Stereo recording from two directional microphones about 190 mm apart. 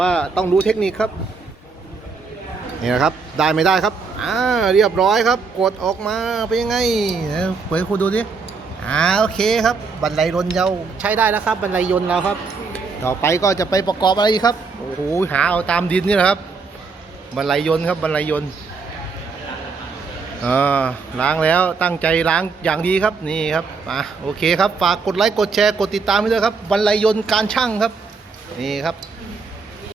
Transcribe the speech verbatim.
ว่าต้องดูเทคนิคครับนี่นะครับได้ไม่ได้ครับอ่าเรียบร้อยครับกดออกมาเป็นยังไงเปิดให้คุณดูดิอ่าโอเคครับบันไดรนเยาใช้ได้แล้วครับบันไดยนต์เราครับต่อไปก็จะไปประกอบอะไรอีกครับโอ้โหหาเอาตามดินนี่นะครับบันไดยนต์ครับบันไดยนต์อ่าล้างแล้วตั้งใจล้างอย่างดีครับนี่ครับอ่ะโอเคครับฝากกดไลค์กดแชร์กดติดตามให้ด้วยครับบันไดยนต์การช่างครับนี่ครับ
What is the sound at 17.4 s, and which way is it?
Speech, centre (ahead or behind).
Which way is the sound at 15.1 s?
10° left (ahead or behind).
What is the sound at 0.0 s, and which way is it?
A man's voice, 5° left (ahead or behind).